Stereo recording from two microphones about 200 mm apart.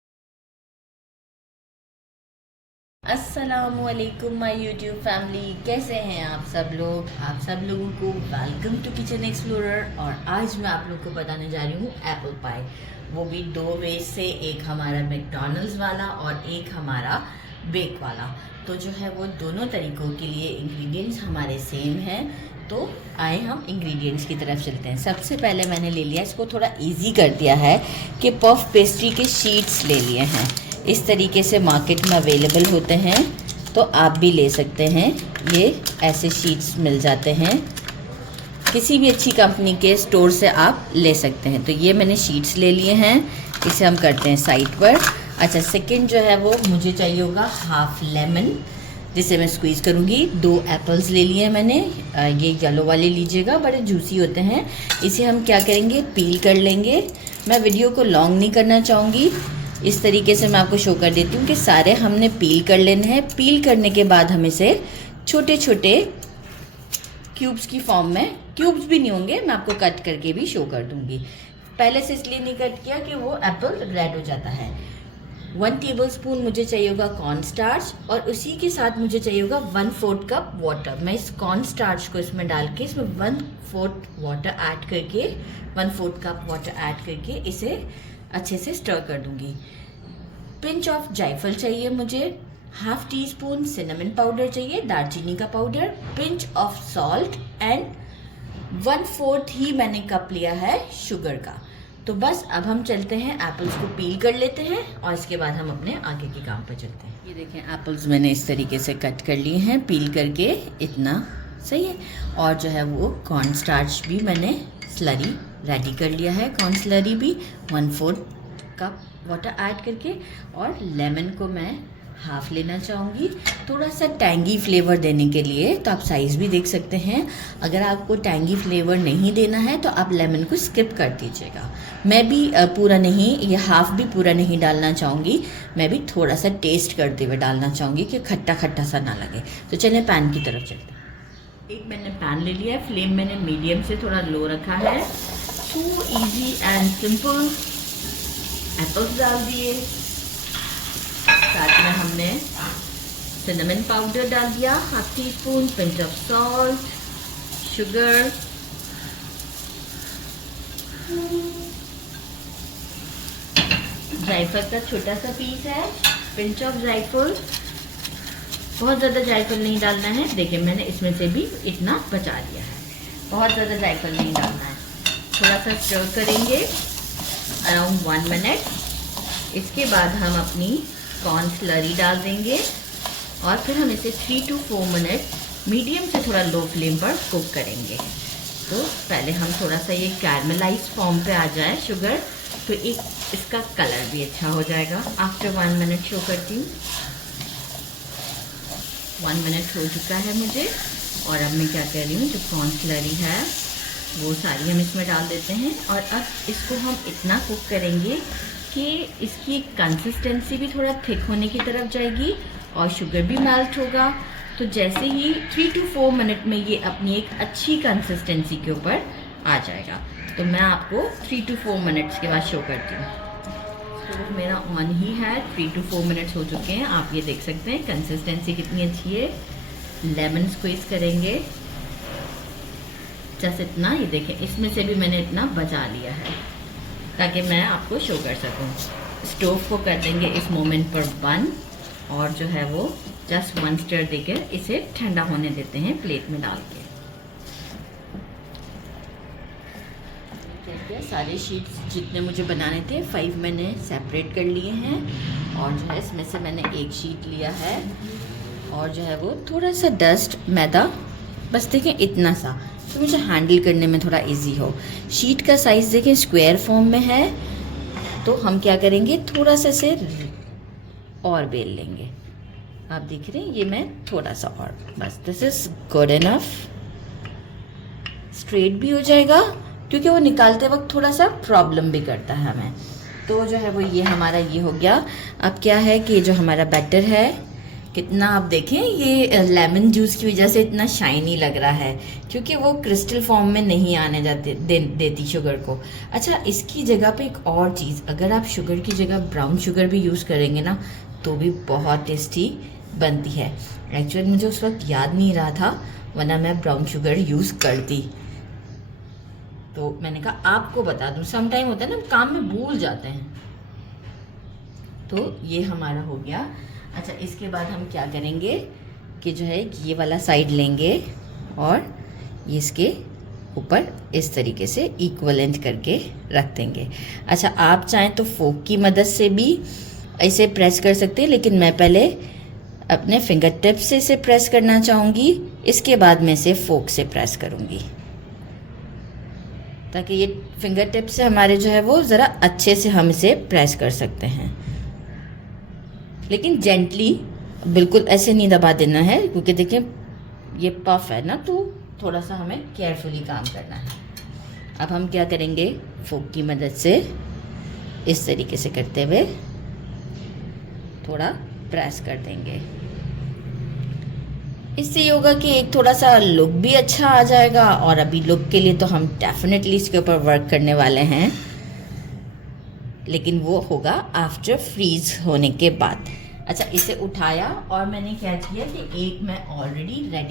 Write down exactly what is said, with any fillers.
अस्सलामुअलैकुम my YouTube family, कैसे हैं आप सब लोग। आप सब लोगों को वेलकम टू किचन एक्सप्लोरर। और आज मैं आप लोग को बताने जा रही हूँ एप्पल पाई, वो भी दो वेज से, एक हमारा मैकडॉनल्ड्स वाला और एक हमारा बेक वाला। तो जो है वो दोनों तरीक़ों के लिए इंग्रेडिएंट्स हमारे सेम हैं। तो आए हम इंग्रेडिएंट्स की तरफ चलते हैं। सबसे पहले मैंने ले लिया, इसको थोड़ा इजी कर दिया है कि पफ पेस्ट्री के शीट्स ले लिए हैं। इस तरीके से मार्केट में अवेलेबल होते हैं, तो आप भी ले सकते हैं। ये ऐसे शीट्स मिल जाते हैं, किसी भी अच्छी कंपनी के स्टोर से आप ले सकते हैं। तो ये मैंने शीट्स ले लिए हैं, इसे हम करते हैं साइड पर। अच्छा, सेकंड जो है वो मुझे चाहिए होगा हाफ लेमन, जिसे मैं स्क्वीज़ करूँगी। दो एप्पल्स ले लिए हैं मैंने, ये येलो वाले लीजिएगा, बड़े जूसी होते हैं। इसे हम क्या करेंगे, पील कर लेंगे। मैं वीडियो को लॉन्ग नहीं करना चाहूँगी, इस तरीके से मैं आपको शो कर देती हूँ कि सारे हमने पील कर लेने हैं। पील करने के बाद हम इसे छोटे छोटे क्यूब्स की फॉर्म में, क्यूब्स भी नहीं होंगे, मैं आपको कट करके भी शो कर दूँगी। पहले से इसलिए नहीं कट किया कि वो एप्पल रेड हो जाता है। वन टेबल स्पून मुझे चाहिए होगा कॉर्न स्टार्च, और उसी के साथ मुझे चाहिए होगा वन फोर्थ कप वाटर। मैं इस कॉर्न स्टार्च को इसमें डाल के, इसमें वन फोर्थ वाटर ऐड करके, one fourth cup water add करके इसे अच्छे से स्टर कर दूंगी। पिंच ऑफ जायफल चाहिए मुझे, half tea spoon cinnamon powder चाहिए, दालचीनी का powder, pinch of salt and one fourth ही मैंने कप लिया है शुगर का। तो बस अब हम चलते हैं, एप्पल्स को पील कर लेते हैं और इसके बाद हम अपने आगे के काम पर चलते हैं। ये देखें, एप्पल्स मैंने इस तरीके से कट कर लिए हैं, पील करके, इतना सही है। और जो है वो कॉर्न स्टार्च भी मैंने स्लरी रेडी कर लिया है, कॉर्न स्लरी भी one fourth cup water add करके। और लेमन को मैं हाफ लेना चाहूँगी, थोड़ा सा टैंगी फ्लेवर देने के लिए। तो आप साइज़ भी देख सकते हैं। अगर आपको टैंगी फ्लेवर नहीं देना है तो आप लेमन को स्किप कर दीजिएगा। मैं भी पूरा नहीं, ये हाफ भी पूरा नहीं डालना चाहूँगी, मैं भी थोड़ा सा टेस्ट करते हुए डालना चाहूँगी कि खट्टा खट्टा सा ना लगे। तो चलिए पैन की तरफ चलते हैं। एक मैंने पैन ले लिया है, फ्लेम मैंने मीडियम से थोड़ा लो रखा है। To easy and simple apples डाल दिए, साथ में हमने सिनेमन पाउडर डाल दिया half tea spoon, pinch of salt, sugar, जायफल का छोटा सा पीस है, पिंच ऑफ जायफल, बहुत ज़्यादा जायफल नहीं डालना है। देखिए मैंने इसमें से भी इतना बचा लिया है, बहुत ज़्यादा जायफल नहीं डालना है। थोड़ा सा स्टर करेंगे अराउंड वन मिनट। इसके बाद हम अपनी कॉर्न स्लरी डाल देंगे और फिर हम इसे three to four minute medium से थोड़ा लो फ्लेम पर कुक करेंगे। तो पहले हम थोड़ा सा ये कैरमलाइज फॉर्म पे आ जाए शुगर, तो एक इसका कलर भी अच्छा हो जाएगा। आफ्टर वन मिनट शो करती हूँ। वन मिनट हो चुका है मुझे। और अब मैं क्या कर रही हूँ, जो कॉर्न स्लरी है वो सारी हम इसमें डाल देते हैं। और अब इसको हम इतना कुक करेंगे कि इसकी कंसिस्टेंसी भी थोड़ा थिक होने की तरफ जाएगी और शुगर भी मेल्ट होगा। तो जैसे ही थ्री टू फोर मिनट में ये अपनी एक अच्छी कंसिस्टेंसी के ऊपर आ जाएगा, तो मैं आपको थ्री टू फोर मिनट्स के बाद शो करती हूँ। तो मेरा ऑन ही है, थ्री टू फोर मिनट्स हो चुके हैं। आप ये देख सकते हैं कंसिस्टेंसी कितनी अच्छी है। लेमन स्क्वीज करेंगे जस्ट इतना, ये देखें इसमें से भी मैंने इतना बचा लिया है ताकि मैं आपको शो कर सकूं। स्टोव को कर देंगे इस मोमेंट पर बंद और जो है वो जस्ट वन स्टर देकर इसे ठंडा होने देते हैं प्लेट में डाल के। सारे शीट्स जितने मुझे बनाने थे फाइव मैंने सेपरेट कर लिए हैं और जो है इसमें से मैंने एक शीट लिया है और जो है वो थोड़ा सा डस्ट मैदा, बस देखें इतना सा, तो मुझे हैंडल करने में थोड़ा इजी हो। शीट का साइज़ देखें स्क्वायर फॉर्म में है, तो हम क्या करेंगे थोड़ा सा से और बेल लेंगे। आप देख रहे हैं ये मैं थोड़ा सा और, बस this is good enough. Straight भी हो जाएगा क्योंकि वो निकालते वक्त थोड़ा सा प्रॉब्लम भी करता है हमें। तो जो है वो ये हमारा ये हो गया। अब क्या है कि जो हमारा बैटर है कितना, आप देखें ये लेमन जूस की वजह से इतना शाइनी लग रहा है क्योंकि वो क्रिस्टल फॉर्म में नहीं आने जाते दे, देती शुगर को। अच्छा, इसकी जगह पे एक और चीज़, अगर आप शुगर की जगह ब्राउन शुगर भी यूज़ करेंगे ना तो भी बहुत टेस्टी बनती है। एक्चुअली मुझे उस वक्त याद नहीं रहा था, वरना मैं ब्राउन शुगर यूज़ करती। तो मैंने कहा आपको बता दूँ, सम टाइम होता है ना काम में भूल जाते हैं। तो ये हमारा हो गया। अच्छा, इसके बाद हम क्या करेंगे कि जो है ये वाला साइड लेंगे और ये इसके ऊपर इस तरीके से इक्वलेंट करके रख देंगे। अच्छा, आप चाहें तो फोक की मदद से भी इसे प्रेस कर सकते हैं, लेकिन मैं पहले अपने फिंगर टिप से इसे प्रेस करना चाहूँगी, इसके बाद मैं इसे फोक से प्रेस करूँगी ताकि ये फिंगर टिप से हमारे जो है वो ज़रा अच्छे से हम इसे प्रेस कर सकते हैं। लेकिन जेंटली, बिल्कुल ऐसे नहीं दबा देना है क्योंकि देखें ये पफ है ना, तो थोड़ा सा हमें केयरफुली काम करना है। अब हम क्या करेंगे, फोक की मदद से इस तरीके से करते हुए थोड़ा प्रेस कर देंगे। इससे ये होगा कि एक थोड़ा सा लुक भी अच्छा आ जाएगा और अभी लुक के लिए तो हम डेफिनेटली इसके ऊपर वर्क करने वाले हैं, लेकिन वो होगा आफ्टर फ्रीज होने के बाद। अच्छा, इसे उठाया और मैंने क्या किया कि एक मैं ऑलरेडी रेडी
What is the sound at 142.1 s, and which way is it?
A woman's voice, 65° left (ahead or behind).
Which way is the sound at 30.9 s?
50° right (ahead or behind).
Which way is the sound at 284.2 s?
65° right (ahead or behind).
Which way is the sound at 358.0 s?
55° right (ahead or behind).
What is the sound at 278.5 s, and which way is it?
A woman's voice, 65° right (ahead or behind).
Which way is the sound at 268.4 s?
65° right (ahead or behind).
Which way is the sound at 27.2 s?
50° right (ahead or behind).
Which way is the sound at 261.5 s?
60° right (ahead or behind).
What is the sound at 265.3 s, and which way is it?
A woman's voice, 60° right (ahead or behind).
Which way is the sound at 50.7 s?
55° right (ahead or behind).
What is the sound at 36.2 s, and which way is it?
A woman's voice, 50° right (ahead or behind).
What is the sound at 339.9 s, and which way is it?
A woman's voice, 55° right (ahead or behind).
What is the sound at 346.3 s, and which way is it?
A woman's voice, 50° right (ahead or behind).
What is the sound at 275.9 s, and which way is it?
A woman's voice, 65° right (ahead or behind).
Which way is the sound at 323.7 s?
55° right (ahead or behind).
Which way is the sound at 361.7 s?
55° right (ahead or behind).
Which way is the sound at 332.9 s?
50° right (ahead or behind).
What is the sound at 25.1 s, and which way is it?
A woman's voice, 50° right (ahead or behind).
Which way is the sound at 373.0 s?
50° right (ahead or behind).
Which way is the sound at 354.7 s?
60° right (ahead or behind).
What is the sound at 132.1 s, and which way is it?
A woman's voice, 50° right (ahead or behind).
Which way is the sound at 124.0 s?
60° right (ahead or behind).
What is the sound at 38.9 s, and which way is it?
A woman's voice, 50° right (ahead or behind).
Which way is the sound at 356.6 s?
55° right (ahead or behind).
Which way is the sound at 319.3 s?
55° right (ahead or behind).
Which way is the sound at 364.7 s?
55° right (ahead or behind).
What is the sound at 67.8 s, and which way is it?
A woman's voice, 55° right (ahead or behind).